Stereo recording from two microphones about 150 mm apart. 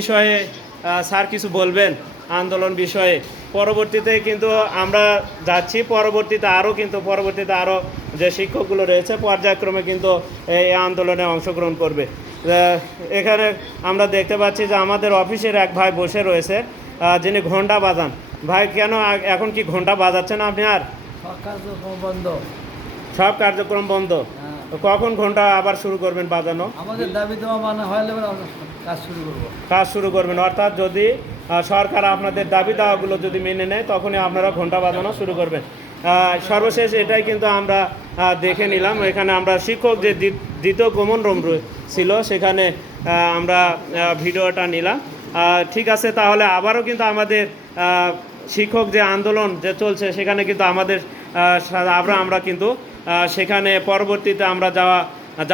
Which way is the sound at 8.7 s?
30° right (ahead or behind).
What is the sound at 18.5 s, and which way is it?
A man's voice, 20° right (ahead or behind).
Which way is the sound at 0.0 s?
35° right (ahead or behind).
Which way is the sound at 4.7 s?
10° right (ahead or behind).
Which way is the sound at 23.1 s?
20° right (ahead or behind).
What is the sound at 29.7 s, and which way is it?
A man's voice, 20° right (ahead or behind).